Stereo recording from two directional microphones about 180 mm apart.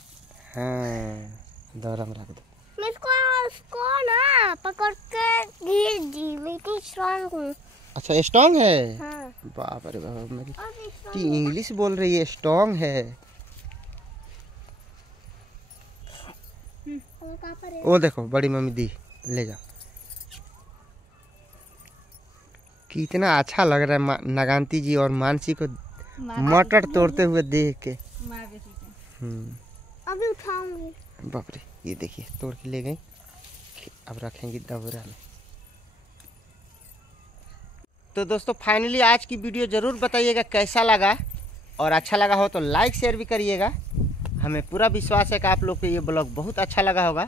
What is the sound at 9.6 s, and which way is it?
Speech, 25° right (ahead or behind).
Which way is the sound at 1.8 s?
25° right (ahead or behind).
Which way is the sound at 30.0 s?
15° left (ahead or behind).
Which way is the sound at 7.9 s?
40° right (ahead or behind).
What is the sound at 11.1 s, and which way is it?
Speech, 20° right (ahead or behind).